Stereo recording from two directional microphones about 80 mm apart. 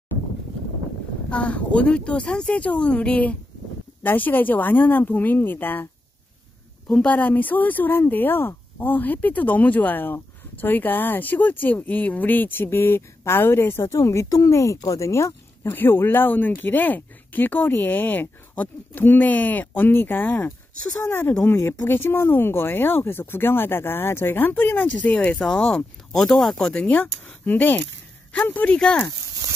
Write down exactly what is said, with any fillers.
아, 오늘 또 산세 좋은 우리 날씨가 이제 완연한 봄입니다. 봄바람이 솔솔한데요. 어, 햇빛도 너무 좋아요. 저희가 시골집, 이 우리 집이 마을에서 좀 윗동네에 있거든요. 여기 올라오는 길에 길거리에 어, 동네 언니가 수선화를 너무 예쁘게 심어 놓은 거예요. 그래서 구경하다가 저희가 한 뿌리만 주세요 해서 얻어왔거든요. 근데 한 뿌리가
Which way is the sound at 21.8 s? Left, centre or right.
Left.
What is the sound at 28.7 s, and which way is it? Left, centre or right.
Speech, centre.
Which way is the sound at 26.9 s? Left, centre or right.
Left.